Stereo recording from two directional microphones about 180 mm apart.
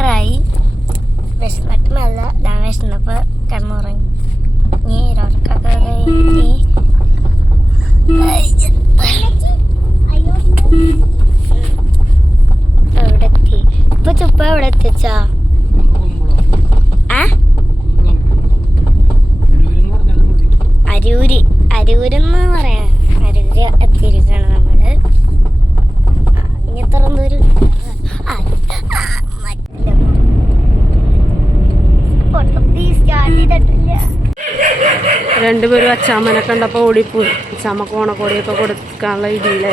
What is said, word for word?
rai wis matmala dan wis napa kan moreng nyi ro kakak ini ayo അവിടെത്തി ഇപ്പൊ ചുപ്പ എവിടെ എത്തിച്ചാ ആ അരൂര് അരൂരെന്ന് പറയാ അരൂര് എത്തിയിരിക്കാണ് നമ്മള് ഇനി തുറന്നൊരു രണ്ടുപേരും അച്ചാമ്മനെ കണ്ടപ്പോ ഓടിപ്പോയി അച്ചാമ്മക്ക് ഓണക്കോടിയൊക്കെ കൊടുക്കാനുള്ള ഇതില്ല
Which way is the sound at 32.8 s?
10° right (ahead or behind).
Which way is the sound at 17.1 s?
10° left (ahead or behind).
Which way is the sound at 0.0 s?
5° left (ahead or behind).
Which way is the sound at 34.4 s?
45° right (ahead or behind).